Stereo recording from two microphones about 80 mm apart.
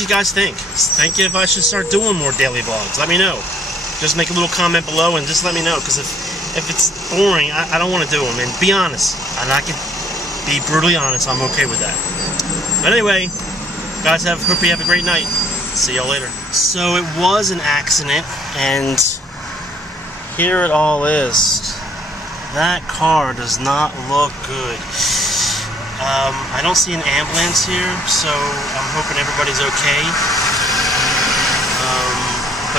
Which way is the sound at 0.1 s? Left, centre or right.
Centre.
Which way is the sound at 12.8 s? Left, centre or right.
Centre.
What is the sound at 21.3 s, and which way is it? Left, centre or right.
Speech, centre.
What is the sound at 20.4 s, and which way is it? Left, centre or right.
Speech, centre.